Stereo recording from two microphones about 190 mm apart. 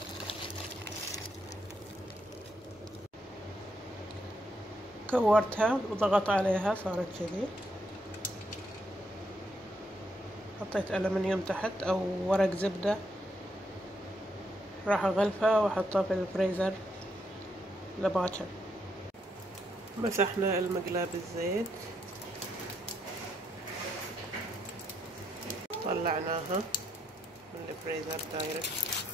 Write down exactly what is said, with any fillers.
كورتها وضغط عليها صارت كذي. حطيت ألمنيوم تحت أو ورق زبدة، راح أغلفها وأحطها في الفريزر لباكر. مسحنا المقلاة بالزيت، طلعناها من الفريزر دايركت.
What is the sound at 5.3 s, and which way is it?
Speech, 5° left (ahead or behind).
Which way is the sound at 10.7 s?
5° left (ahead or behind).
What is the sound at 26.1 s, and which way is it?
Speech, 30° right (ahead or behind).